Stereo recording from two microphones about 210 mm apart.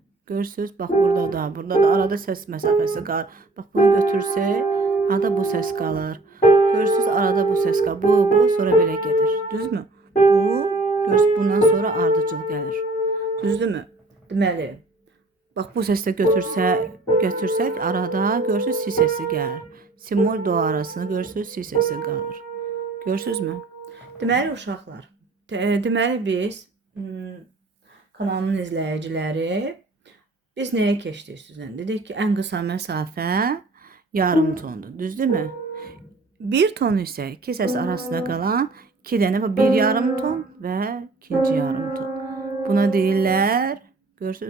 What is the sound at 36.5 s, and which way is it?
Speech, 55° right (ahead or behind).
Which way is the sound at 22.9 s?
45° right (ahead or behind).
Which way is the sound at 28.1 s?
55° right (ahead or behind).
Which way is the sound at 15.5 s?
50° right (ahead or behind).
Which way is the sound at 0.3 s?
40° right (ahead or behind).